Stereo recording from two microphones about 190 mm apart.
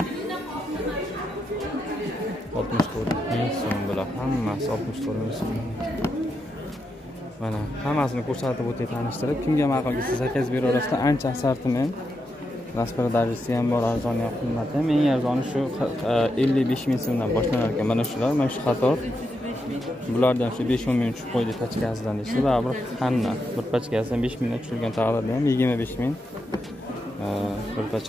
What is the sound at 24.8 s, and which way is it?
Speech, 5° left (ahead or behind).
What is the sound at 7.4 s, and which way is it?
A man's voice, 5° left (ahead or behind).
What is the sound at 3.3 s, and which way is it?
Music, 5° left (ahead or behind).